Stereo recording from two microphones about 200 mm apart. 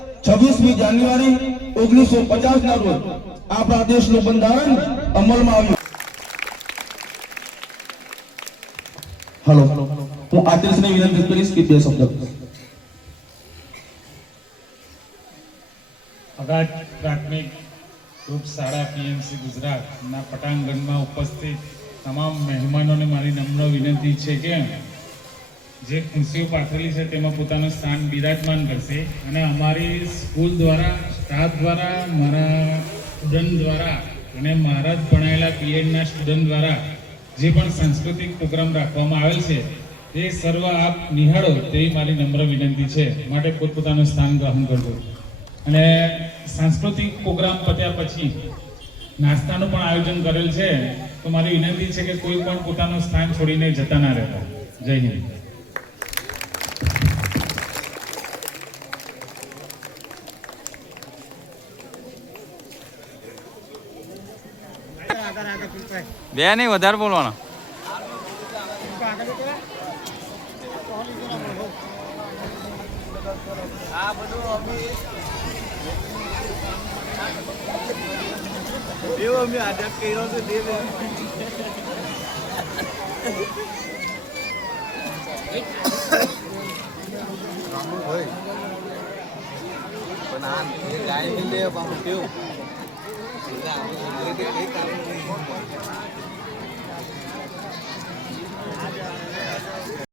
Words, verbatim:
છવ્વીસમી જાન્યુઆરી ઓગણીસો પચાસ ના રોજ આપણા દેશનું બંધારણ અમલમાં આવ્યું. હેલો, હું આદેશને વિનંતી કરીશ કે બે શબ્દ. અગાધ પ્રાથમિક ગ્રુપ શાળા પીએમસી ગુજરાતના પટાંગણમાં ઉપસ્થિત તમામ મહેમાનોને મારી નમ્ર વિનંતી છે કે જે ખુરશીઓ પાથરેલી છે તેમાં પોતાનું સ્થાન બિરાજમાન કરશે અને અમારી સ્કૂલ દ્વારા, સ્ટાફ દ્વારા, મારા સ્ટુડન્ટ દ્વારા અને મારા જ ભણાયેલા પીએડના સ્ટુડન્ટ દ્વારા જે પણ સાંસ્કૃતિક પ્રોગ્રામ રાખવામાં આવેલ છે તે સર્વ આપ નિહાળો તેવી મારી નમ્ર વિનંતી છે. માટે પોતપોતાનું સ્થાન ગ્રહણ કરજો. અને સાંસ્કૃતિક પ્રોગ્રામ પત્યા પછી નાસ્તાનું પણ આયોજન કરેલ છે, તો મારી વિનંતી છે કે કોઈ પણ પોતાનું સ્થાન છોડીને જતા ના રહેતા. જય હિન્દ. બે નહીં વધારે બોલવાનો. આ બધું એવું અમે આદત કર્યો છે તે પણ આ ગાય લે બાપુ કેવું કઈ કામ નહીં.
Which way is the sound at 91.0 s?
20° right (ahead or behind).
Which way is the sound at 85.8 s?
20° right (ahead or behind).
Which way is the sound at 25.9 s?
55° left (ahead or behind).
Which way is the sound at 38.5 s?
40° left (ahead or behind).